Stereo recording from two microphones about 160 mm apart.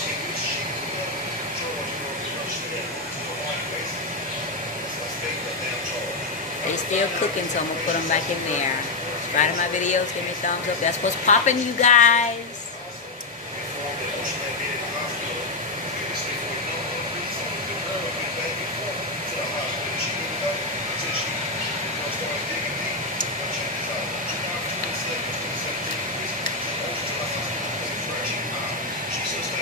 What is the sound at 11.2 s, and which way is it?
A woman's voice, 50° left (ahead or behind).